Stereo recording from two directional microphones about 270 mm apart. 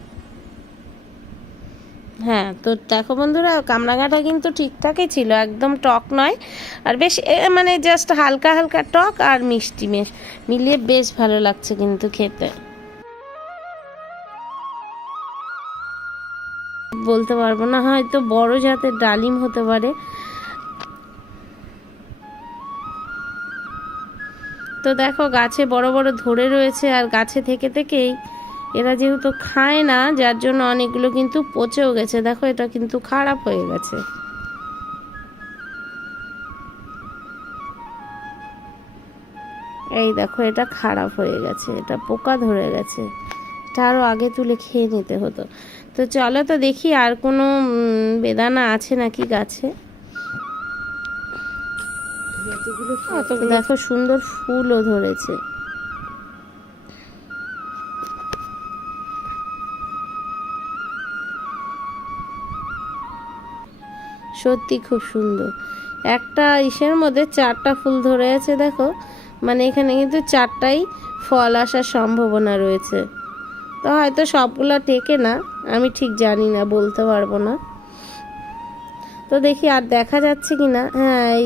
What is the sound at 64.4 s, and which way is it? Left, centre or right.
Speech, centre.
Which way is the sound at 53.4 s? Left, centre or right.
Centre.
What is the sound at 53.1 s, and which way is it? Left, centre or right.
Speech, centre.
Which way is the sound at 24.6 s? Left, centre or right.
Centre.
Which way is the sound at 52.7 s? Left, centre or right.
Centre.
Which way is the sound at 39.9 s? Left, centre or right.
Centre.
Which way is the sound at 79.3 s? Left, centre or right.
Centre.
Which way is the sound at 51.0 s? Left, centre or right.
Centre.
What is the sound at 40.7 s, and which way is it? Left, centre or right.
A woman's voice, centre.